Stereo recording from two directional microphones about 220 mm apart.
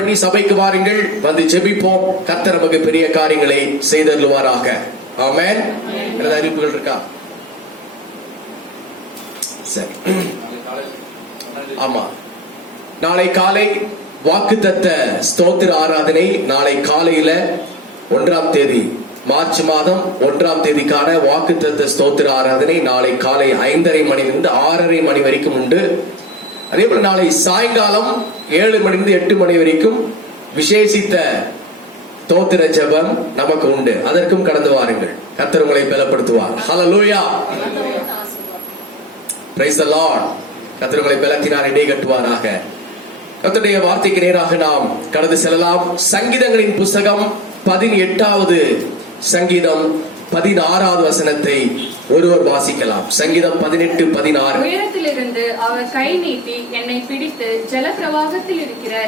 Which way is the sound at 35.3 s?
50° right (ahead or behind).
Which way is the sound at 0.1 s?
50° right (ahead or behind).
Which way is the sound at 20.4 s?
50° right (ahead or behind).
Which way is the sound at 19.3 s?
50° right (ahead or behind).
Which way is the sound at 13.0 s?
50° right (ahead or behind).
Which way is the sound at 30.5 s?
50° right (ahead or behind).